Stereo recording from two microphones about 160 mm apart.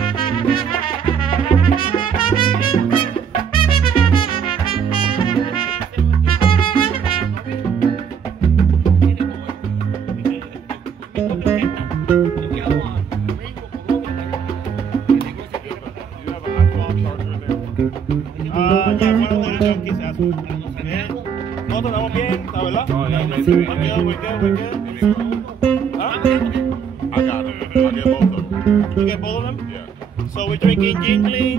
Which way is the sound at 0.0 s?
35° left (ahead or behind).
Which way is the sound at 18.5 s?
60° left (ahead or behind).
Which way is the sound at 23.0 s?
10° right (ahead or behind).